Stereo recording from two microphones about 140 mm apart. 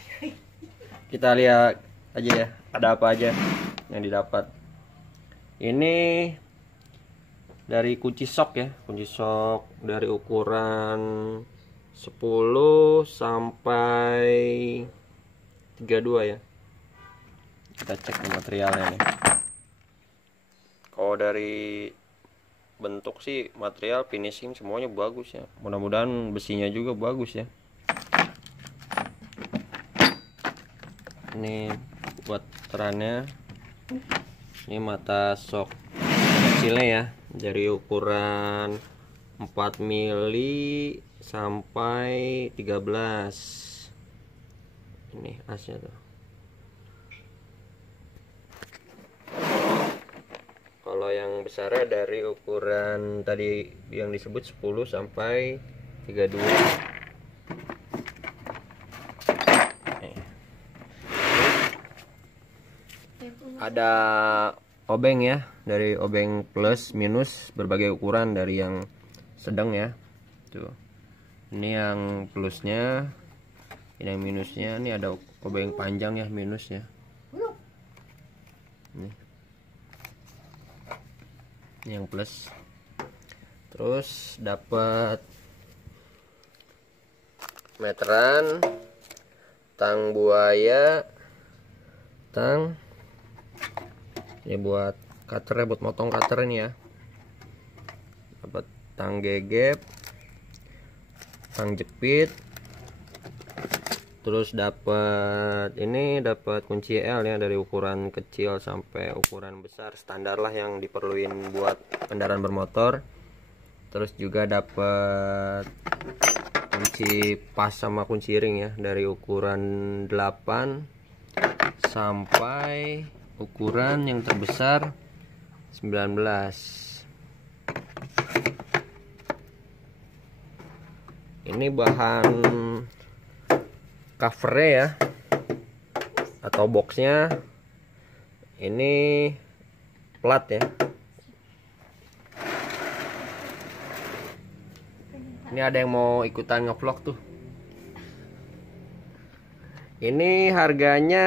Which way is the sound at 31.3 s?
Centre (ahead or behind).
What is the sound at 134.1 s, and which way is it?
Speech, 15° right (ahead or behind).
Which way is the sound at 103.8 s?
25° right (ahead or behind).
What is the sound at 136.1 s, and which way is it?
Speech, 20° right (ahead or behind).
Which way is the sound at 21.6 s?
Centre (ahead or behind).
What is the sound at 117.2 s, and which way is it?
Speech, 20° right (ahead or behind).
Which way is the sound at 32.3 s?
Centre (ahead or behind).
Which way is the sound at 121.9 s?
30° right (ahead or behind).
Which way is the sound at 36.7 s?
Centre (ahead or behind).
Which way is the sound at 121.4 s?
5° right (ahead or behind).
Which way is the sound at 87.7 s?
25° right (ahead or behind).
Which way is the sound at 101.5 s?
20° right (ahead or behind).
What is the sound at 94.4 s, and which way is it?
Speech, 30° right (ahead or behind).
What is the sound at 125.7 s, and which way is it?
Speech, 20° right (ahead or behind).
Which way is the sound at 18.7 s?
20° right (ahead or behind).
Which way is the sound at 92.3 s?
25° right (ahead or behind).